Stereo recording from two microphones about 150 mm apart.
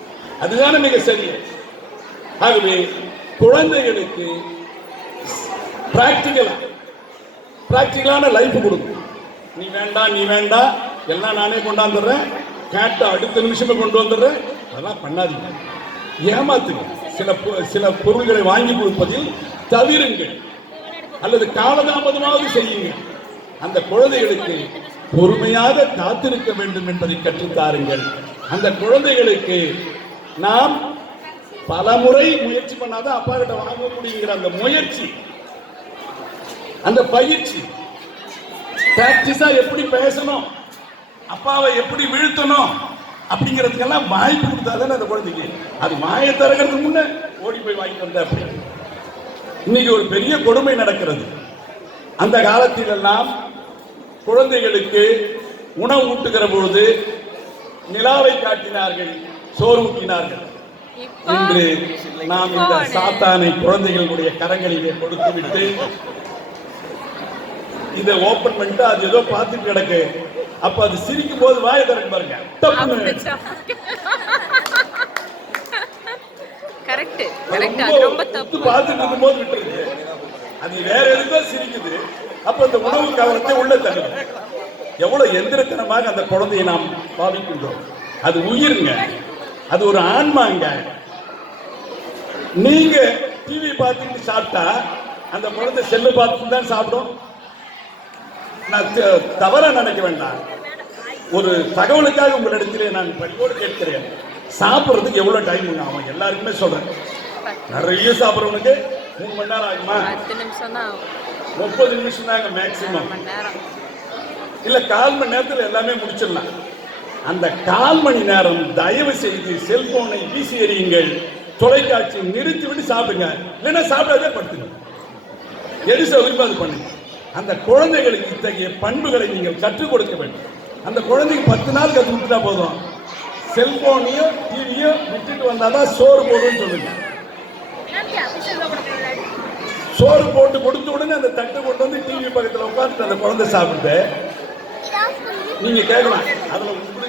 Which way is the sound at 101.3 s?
20° left (ahead or behind).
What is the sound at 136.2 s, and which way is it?
Speech, 10° left (ahead or behind).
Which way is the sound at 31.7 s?
30° left (ahead or behind).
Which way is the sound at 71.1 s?
20° left (ahead or behind).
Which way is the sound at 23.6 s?
30° left (ahead or behind).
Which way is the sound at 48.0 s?
20° left (ahead or behind).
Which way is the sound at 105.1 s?
20° left (ahead or behind).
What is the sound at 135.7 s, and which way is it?
A man's voice, 20° left (ahead or behind).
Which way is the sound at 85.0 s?
20° left (ahead or behind).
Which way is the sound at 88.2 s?
20° left (ahead or behind).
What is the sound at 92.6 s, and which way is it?
A man's voice, 20° left (ahead or behind).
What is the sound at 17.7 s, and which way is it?
A man's voice, 30° left (ahead or behind).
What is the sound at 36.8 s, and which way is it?
A man's voice, 30° left (ahead or behind).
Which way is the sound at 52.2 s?
20° left (ahead or behind).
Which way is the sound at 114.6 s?
20° left (ahead or behind).